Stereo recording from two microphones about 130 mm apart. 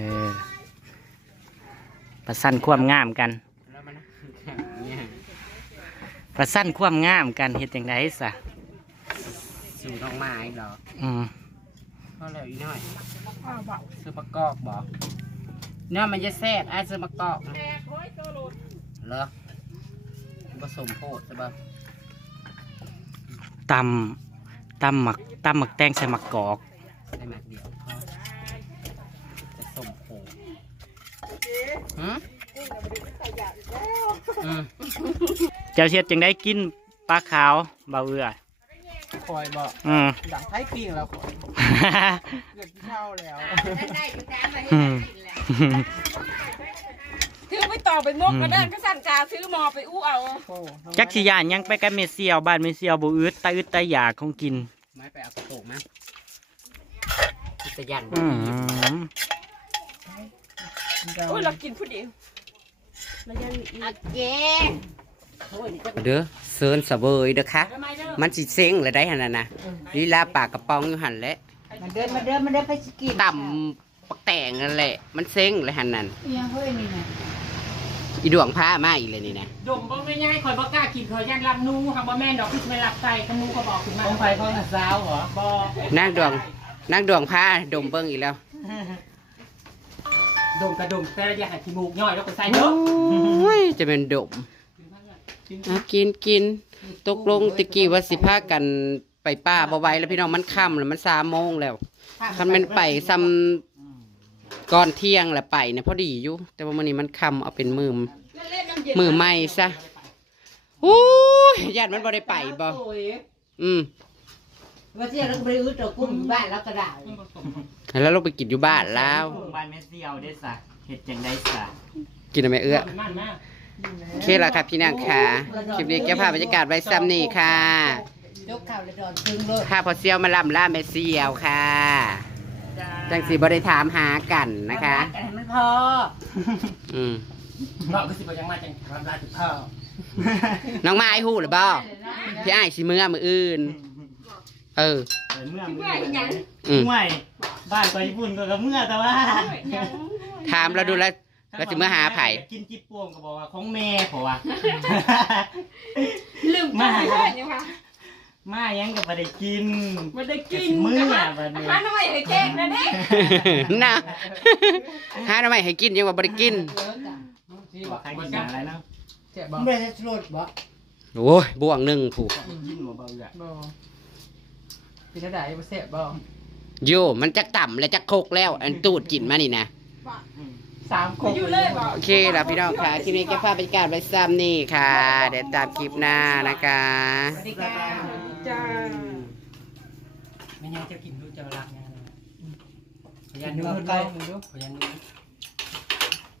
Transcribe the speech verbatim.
เออประสันความงามกันประสันความงามกันเฮ็ดจังได๋ซะสู่น้องไม้เหรออืมพอแล้วอีน้อยซื้อประกอบบ่เนื้อมันจะแซ่บไอ้ซื้อประกอบเหรอผสมโพดใช่ป่ะตำตำหมักตำหมักแตงใส่หมักกอกใส่หมักเดียวจะสมโพดหืมเจ้าเชียดจังได้กินปลาขาวเบาเอื้อคอยบอกอืมดังไทยปีแล้วคอยเกิดที่เช่าแล้วถือไปต่อไปมกกระด้างก็สั่นกาซื้อมอไปอู้เอาจักสิยานยังไปกันเมเซียวบ้านเมเซียวบุอึดตาอึดตาอยากของกินไม่ไปเอากระโปงมั้ยจะยันโอ้ยเรากินผู้เดียวเรายันโอเคเด้อเซิร์นสะเบยเด้อค่ะมันสิเซ็งเลยได้หันน่ะลีลาปากกระป๋องอยู่หันแล้วมันเดินมันเดินมันเดินไปกินต่ำปักแต่งนั่นแหละมันเซ็งเลยหันนั่นอีดวงผ้ามาอีกเลยนี่นะดมบ่ไม่ง่ายคอยบ่กล้ากินคอยยันรับนูค่ะบ่แม่นดอกคือไม่รับใส่ขนูเขาบอกขึ้นมาของไฟเขาหน้าสาวเหรอบ่นั่งดวงนั่งดวงผ้าดมเบิ้งอีกแล้วดมกระดมแต่อยากให้ขี้มูกย่อยแล้วก็ใส่เยอะจะเป็นดมกินกินตกลงตะกี้ว่าสิพากันไปป้าบ่ไหวแล้วพี่น้องมันค่ำแล้วมันสามโมงแล้วคันมันไปซ้ำก่อนเที่ยงแหละไปเนี่ยพอดีอยู่แต่ว่าวันนี้มันค่ำเอาเป็นมือมือใหม่ซะโอ้ยญาติมันบ่ได้ไปบ่อืมว่าเที่ยงเราไปอื้อตัวกุ้งอยู่บ้านแล้วก็ได้แล้วเราไปกินอยู่บ้านแล้วบ้านแม่เสี่ยวได้ซะเฮ็ดจังได๋ซะกินอะไรเอื้อโอเคแล้วค่ะพี่นางค่ะคลิปนี้แกพาบรรยากาศไว้ซ้ำนี่ค่ะข้าพอเซียวมาล่ำล่าแม่เซียวค่ะจังสีบริถามหากันนะคะมันพออืมเราก็สิบยังมาจังทำลายจุดพ่อน้องไม้หูหรือเปล่าพี่ไอ้สิเมื่อมืออื่นเออเมื่อมืออื่นเมื่อบ้านไปญี่ปุ่นก็เมื่อแต่ว่าถามเราดูแลก็จะเมื่อหาไผ่กินจิบปวงก็บอกว่าของแม่เพราะว่าลืมมามายังกับไม่ได้กินไม่ได้กินมื้อวันนี้หาหน่อยให้แกงนะเด็กน่ะหาหน่อยให้กินยังว่าไม่ได้กินใครกินอะไรเนาะไม่ได้สลดบ่โอ้ยบ่วงหนึ่งผูกกินหมดบ่เลยบ่กินได้บ่แซ่บบ่โย่มันจักต่ำและจักโคกแล้วอันตูดกินมานี่นะโอเคแล้วพี่น้องค่ะคลิปนี้แกพาบรรยากาศไว้ซ้ำนี่ค่ะเดี๋ยวตามคลิปหน้านะคะสวัสดีค่ะจ้าไม่ยังจะกินดูจะรักยังพยานดูพยานดูพยานดู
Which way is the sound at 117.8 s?
40° left (ahead or behind).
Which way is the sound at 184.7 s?
30° left (ahead or behind).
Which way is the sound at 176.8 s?
25° left (ahead or behind).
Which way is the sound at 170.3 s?
55° left (ahead or behind).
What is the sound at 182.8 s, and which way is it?
A woman's voice, 50° left (ahead or behind).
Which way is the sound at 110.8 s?
70° left (ahead or behind).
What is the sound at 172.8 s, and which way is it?
Speech, 15° right (ahead or behind).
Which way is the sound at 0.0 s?
20° left (ahead or behind).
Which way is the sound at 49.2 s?
40° left (ahead or behind).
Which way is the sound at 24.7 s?
5° left (ahead or behind).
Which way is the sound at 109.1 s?
45° left (ahead or behind).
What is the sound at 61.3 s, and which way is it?
Speech, 30° right (ahead or behind).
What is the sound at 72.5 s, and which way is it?
Speech, 25° right (ahead or behind).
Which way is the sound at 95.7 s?
50° left (ahead or behind).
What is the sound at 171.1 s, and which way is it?
Speech, 30° left (ahead or behind).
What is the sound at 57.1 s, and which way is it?
Stir, centre (ahead or behind).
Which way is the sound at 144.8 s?
30° left (ahead or behind).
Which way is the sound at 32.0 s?
20° left (ahead or behind).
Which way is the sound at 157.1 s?
5° left (ahead or behind).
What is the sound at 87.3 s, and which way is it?
Speech, 15° left (ahead or behind).